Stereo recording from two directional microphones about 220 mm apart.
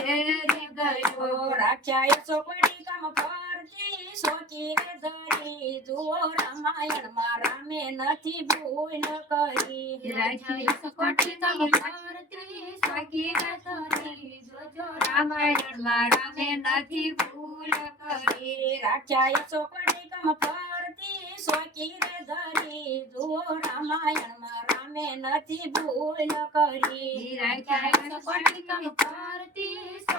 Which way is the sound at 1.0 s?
15° right (ahead or behind).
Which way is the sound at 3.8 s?
15° right (ahead or behind).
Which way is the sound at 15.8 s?
Centre (ahead or behind).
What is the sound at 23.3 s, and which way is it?
Hands, 15° right (ahead or behind).